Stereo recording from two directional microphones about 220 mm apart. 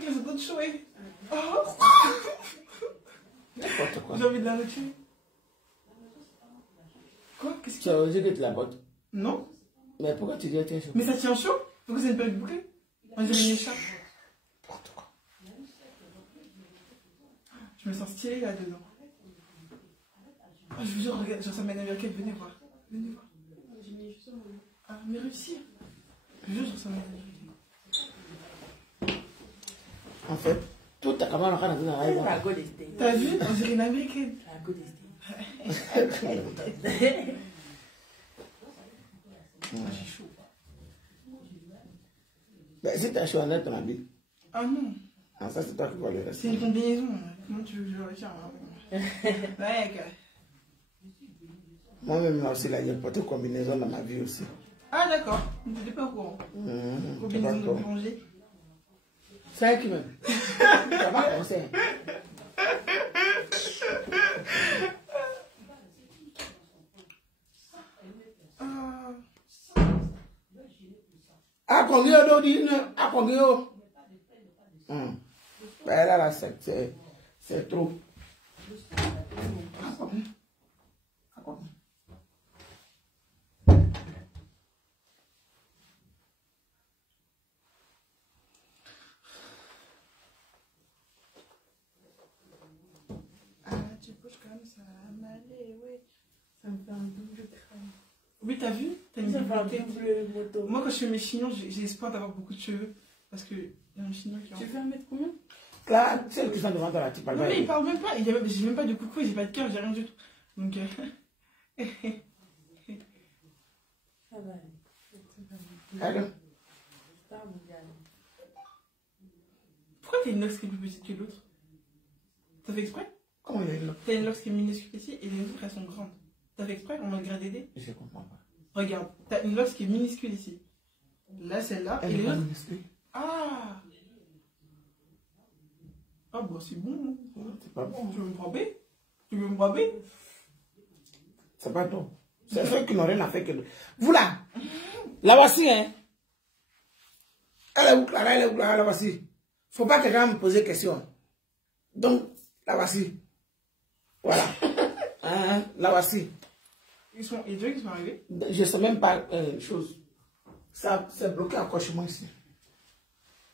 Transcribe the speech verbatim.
Mas eu tô de choei. J'ai envie de la retirer. Quoi? Qu'est-ce que tu as osé que tu la bottes? Non. Mais pourquoi tu dis qu'elle tient chaud? Mais ça tient chaud? Pourquoi c'est une pelle bouquet? On dirait une écharpe. N'importe quoi. Je me sens stylée là-dedans. Oh, je vous jure, regarde, genre ça mène américaine, venez voir. Venez voir. J'ai mis juste au moment. Ah, mais réussir. Je vous jure, genre ça mène américaine. En fait, tout ta caméra n'a rien à voir. T'as vu? On dirait une américaine. La go des j'ai chaud. Ben, si t'as chaud, enlève ton habit. Ah non. Ah, ça, c'est toi qui vois le reste. C'est une combinaison. Comment tu veux que je le retire? Ouais, ok. Moi-même, aussi, là, il y a pas de combinaison dans ma vie aussi. Ah, d'accord. Je n'étais pas au courant. Mmh, combinaison de plongée. C'est elle qui même. Ça va commencer. À combien d'odine? À combien? Hum. Ben là, là, c'est trop. À combien? À combien? Ah, tu bouges comme ça, m'aller, oui. Ça me fait un double crâne. Oui, t'as vu? T'as une double moto. Moi, quand je fais mes chignons, j'ai espoir d'avoir beaucoup de cheveux. Parce que il y a un chignon qui en... Tu fais un mètre combien? Là, celle qui sont devant la type. Non, mais il parle même pas. J'ai même pas de coucou, j'ai pas de cœur, j'ai rien du tout. Donc. Euh... Ça va aller. Allô? Pourquoi t'as une lox qui est plus petite que l'autre? T'as fait exprès? Comment il y a une lox? T'as une lox qui est minuscule ici et les autres elles sont grandes. T'as fait exprès en mode gradé D? Je comprends pas. Regarde, t'as une lox qui est minuscule ici. Là, celle-là. Et les autres. Ah! Ah, bah c'est bon. C'est pas bon. Tu veux me frapper? Tu veux me frapper? C'est pas bon. C'est ceux qui n'ont rien à faire que. Vous là! La voici, hein? Elle est où, Clara? Elle est où, Clara? La voici. Faut pas que quelqu'un me pose des questions. Donc, la voici. Voilà. Hein? La voici. Ils sont idiots, ils sont arrivés? Je sais même pas euh, chose. Ça, c'est bloqué encore chez moi ici.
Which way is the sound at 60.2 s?
5° left (ahead or behind).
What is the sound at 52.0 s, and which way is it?
Speech, 20° left (ahead or behind).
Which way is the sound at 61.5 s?
15° left (ahead or behind).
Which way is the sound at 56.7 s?
15° left (ahead or behind).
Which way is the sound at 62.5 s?
5° left (ahead or behind).